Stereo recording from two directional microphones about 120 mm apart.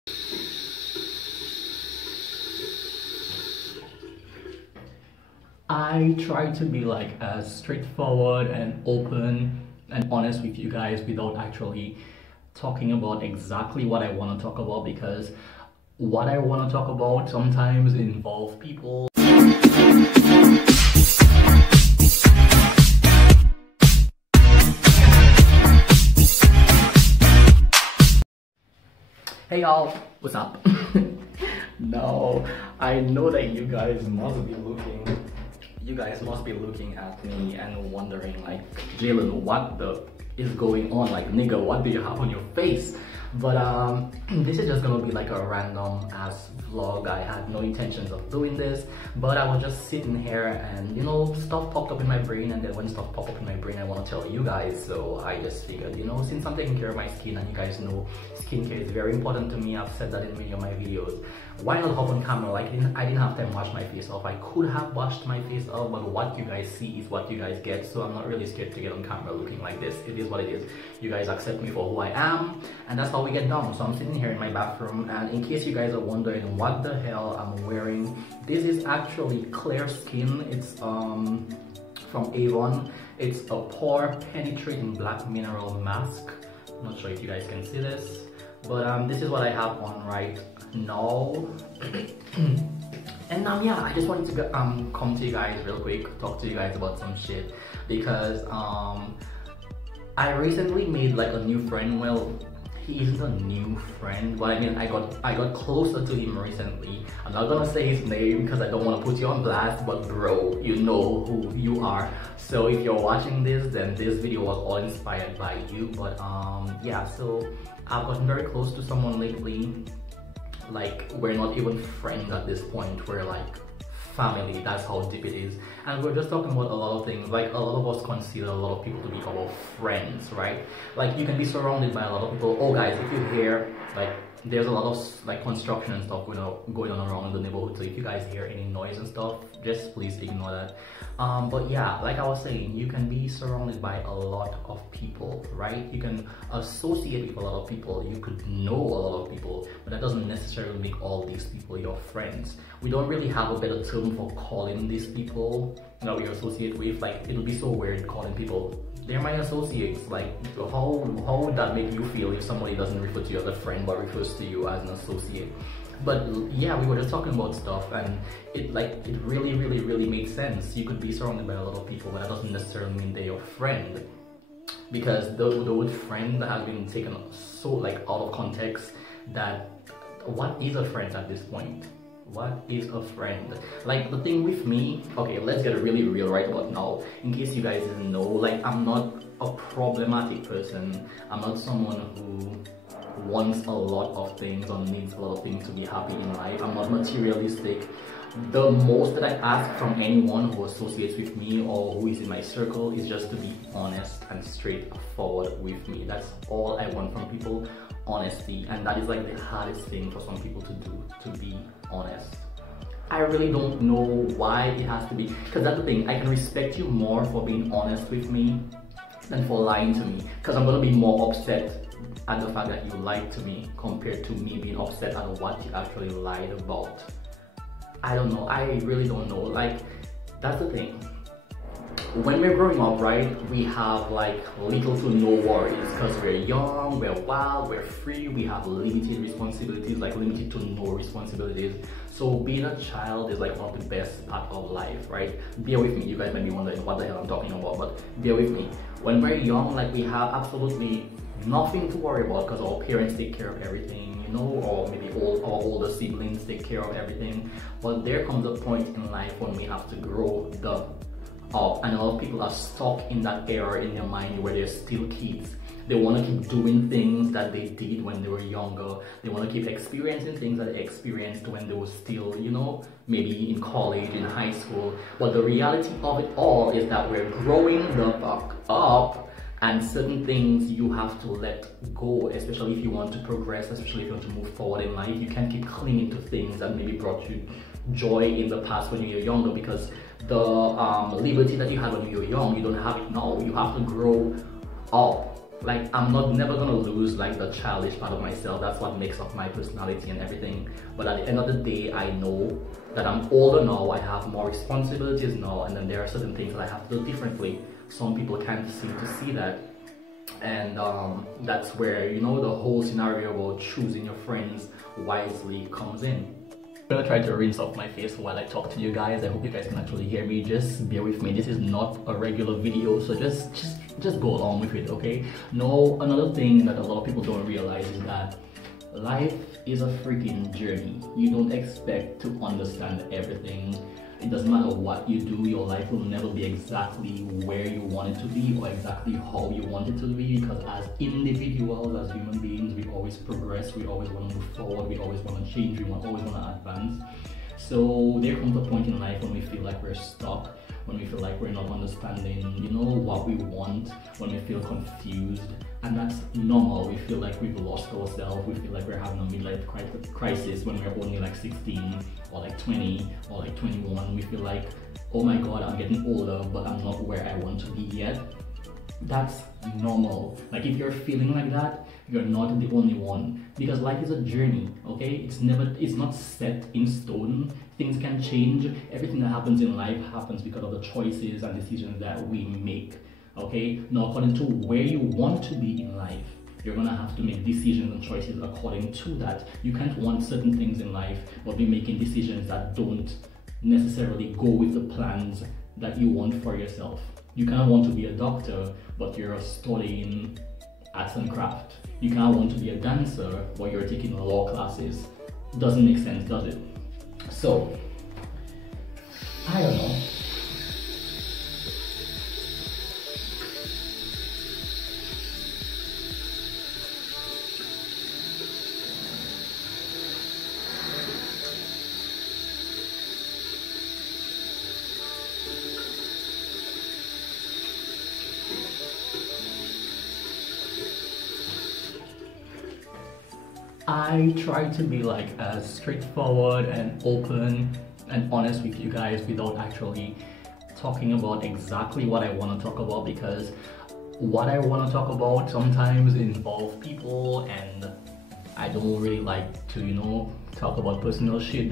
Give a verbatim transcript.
I try to be like as straightforward and open and honest with you guys without actually talking about exactly what I want to talk about, because what I want to talk about sometimes involve people. Hey y'all, what's up? No, I know that you guys must be looking you guys must be looking at me and wondering like, Jalen, what the is going on? Like, nigga, what do you have on your face? But um this is just gonna be like a random ass vlog. I had no intentions of doing this, but I was just sitting here and, you know, stuff popped up in my brain, and then when stuff popped up in my brain I want to tell you guys. So I just figured, you know, since I'm taking care of my skin, and you guys know skincare is very important to me, I've said that in many of my videos, why not hop on camera? Like, I didn't, I didn't have time to wash my face off. I could have washed my face off, but what you guys see is what you guys get, so I'm not really scared to get on camera looking like this. It is what it is. You guys accept me for who I am, and that's how we get down. So I'm sitting here in my bathroom, and in case you guys are wondering what the hell I'm wearing, this is actually Clear Skin. It's um from Avon. It's a pore penetrating black mineral mask. I'm not sure if you guys can see this, but um this is what I have on right now. And um yeah, I just wanted to go, um come to you guys real quick, talk to you guys about some shit, because um I recently made like a new friend. Well, he isn't a new friend, but I mean, I got I got closer to him recently. I'm not gonna say his name because I don't want to put you on blast, but bro, you know who you are. So if you're watching this, then this video was all inspired by you. But um yeah, so I've gotten very close to someone lately. Like, we're not even friends at this point, we're like family. That's how deep it is, and we're just talking about a lot of things. Like, a lot of us consider a lot of people to be our friends, right? Like, you can be surrounded by a lot of people. Oh guys, if you hear like there's a lot of like construction and stuff, you know, going on around in the neighborhood, so if you guys hear any noise and stuff, just please ignore that. Um but yeah, like I was saying, you can be surrounded by a lot of people, right? You can associate with a lot of people, you could know a lot of people, but that doesn't necessarily make all these people your friends. We don't really have a better term for calling these people that we associate with. Like, it'll be so weird calling people, they're my associates. Like, how, how would that make you feel if somebody doesn't refer to you as a friend but refers to you as an associate? But yeah, we were just talking about stuff, and it like it really really really made sense. You could be surrounded by a lot of people, but that doesn't necessarily mean they're your friend, because the, the word friend has been taken so like out of context that what is a friend at this point? What is a friend? Like, the thing with me, okay, let's get really real right about now. In case you guys didn't know, like, I'm not a problematic person. I'm not someone who wants a lot of things or needs a lot of things to be happy in life. I'm not materialistic. The most that I ask from anyone who associates with me or who is in my circle is just to be honest and straightforward with me. That's all I want from people, honesty. And that is like the hardest thing for some people to do, to be honest. I really don't know why it has to be, because that's the thing, I can respect you more for being honest with me than for lying to me, because I'm gonna be more upset at the fact that you lied to me compared to me being upset at what you actually lied about. I don't know, I really don't know. Like, that's the thing. When we're growing up, right, we have like little to no worries because we're young, we're wild, we're free, we have limited responsibilities, like limited to no responsibilities. So being a child is like one of the best part of life, right? Bear with me, you guys might be wondering what the hell I'm talking about, but bear with me. When we're young, like we have absolutely nothing to worry about because our parents take care of everything, you know, or maybe all our older siblings take care of everything. But there comes a point in life when we have to grow the up, and a lot of people are stuck in that era in their mind where they're still kids. They want to keep doing things that they did when they were younger. They want to keep experiencing things that they experienced when they were still, you know, maybe in college, in high school. But the reality of it all is that we're growing the fuck up, and certain things you have to let go, especially if you want to progress, especially if you want to move forward in life. You can't keep clinging to things that maybe brought you joy in the past when you were younger, because the um, liberty that you had when you were young, you don't have it now. You have to grow up. Like, I'm not never gonna lose like the childish part of myself. That's what makes up my personality and everything. But at the end of the day, I know that I'm older now, I have more responsibilities now, and then there are certain things that I have to do differently. Some people can't seem to see that. And um, that's where, you know, the whole scenario about choosing your friends wisely comes in. I'm gonna try to rinse off my face while I talk to you guys. I hope you guys can actually hear me. Just bear with me. This is not a regular video, so just just just go along with it, okay? No, another thing that a lot of people don't realize is that life is a freaking journey. You don't expect to understand everything. It doesn't matter what you do, your life will never be exactly where you want it to be or exactly how you want it to be, because as individuals, as human beings, we always progress, we always want to move forward, we always want to change, we want, always want to advance. So there comes a point in life when we feel like we're stuck, when we feel like we're not understanding, you know, what we want, when we feel confused. And that's normal. We feel like we've lost ourselves. We feel like we're having a midlife crisis when we're only like sixteen or like twenty or like twenty-one. We feel like, oh my god, I'm getting older, but I'm not where I want to be yet. That's normal. Like, if you're feeling like that, you're not the only one, because life is a journey, okay? It's never, it's not set in stone. Things can change. Everything that happens in life happens because of the choices and decisions that we make. Okay, now according to where you want to be in life, you're gonna have to make decisions and choices according to that. You can't want certain things in life but be making decisions that don't necessarily go with the plans that you want for yourself. You cannot want to be a doctor but you're studying arts and craft. You cannot want to be a dancer but you're taking law classes. Doesn't make sense, does it? So, I don't know. I try to be like as straightforward and open and honest with you guys without actually talking about exactly what I want to talk about, because what I want to talk about sometimes involves people and I don't really like to, you know, talk about personal shit.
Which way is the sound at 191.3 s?
25° left (ahead or behind).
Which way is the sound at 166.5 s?
30° left (ahead or behind).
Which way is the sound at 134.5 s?
25° left (ahead or behind).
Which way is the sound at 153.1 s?
25° left (ahead or behind).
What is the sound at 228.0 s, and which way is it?
Speech, 25° left (ahead or behind).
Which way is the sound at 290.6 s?
25° left (ahead or behind).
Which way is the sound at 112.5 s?
20° left (ahead or behind).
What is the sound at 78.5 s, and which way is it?
Speech, 25° left (ahead or behind).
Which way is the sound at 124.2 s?
25° left (ahead or behind).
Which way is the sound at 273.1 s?
30° left (ahead or behind).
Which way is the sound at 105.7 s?
20° left (ahead or behind).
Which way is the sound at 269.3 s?
25° left (ahead or behind).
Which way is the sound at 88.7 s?
15° left (ahead or behind).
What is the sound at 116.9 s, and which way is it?
Speech, 20° left (ahead or behind).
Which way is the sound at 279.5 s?
25° left (ahead or behind).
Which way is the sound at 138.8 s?
25° left (ahead or behind).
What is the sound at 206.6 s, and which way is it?
Speech, 30° left (ahead or behind).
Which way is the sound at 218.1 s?
25° left (ahead or behind).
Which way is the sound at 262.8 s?
20° left (ahead or behind).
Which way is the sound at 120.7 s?
25° left (ahead or behind).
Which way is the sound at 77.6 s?
15° left (ahead or behind).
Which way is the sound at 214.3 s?
30° left (ahead or behind).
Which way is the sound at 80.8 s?
25° left (ahead or behind).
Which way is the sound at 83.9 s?
20° left (ahead or behind).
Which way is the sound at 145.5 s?
25° left (ahead or behind).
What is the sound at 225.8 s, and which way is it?
Speech, centre (ahead or behind).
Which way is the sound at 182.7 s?
25° left (ahead or behind).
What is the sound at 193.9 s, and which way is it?
Speech, 25° left (ahead or behind).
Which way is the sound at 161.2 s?
25° left (ahead or behind).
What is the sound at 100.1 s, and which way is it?
Speech, 25° left (ahead or behind).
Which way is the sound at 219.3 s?
20° left (ahead or behind).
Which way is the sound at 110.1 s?
25° left (ahead or behind).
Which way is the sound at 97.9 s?
25° left (ahead or behind).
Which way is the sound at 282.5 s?
25° left (ahead or behind).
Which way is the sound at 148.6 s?
30° left (ahead or behind).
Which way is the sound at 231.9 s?
30° left (ahead or behind).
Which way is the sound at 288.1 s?
25° left (ahead or behind).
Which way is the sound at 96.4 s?
25° left (ahead or behind).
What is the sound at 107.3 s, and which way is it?
Speech, 25° left (ahead or behind).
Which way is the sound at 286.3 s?
25° left (ahead or behind).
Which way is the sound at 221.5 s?
25° left (ahead or behind).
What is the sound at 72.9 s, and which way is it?
Speech, 25° left (ahead or behind).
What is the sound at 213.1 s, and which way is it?
Speech, 25° left (ahead or behind).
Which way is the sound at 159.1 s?
25° left (ahead or behind).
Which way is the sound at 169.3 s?
30° left (ahead or behind).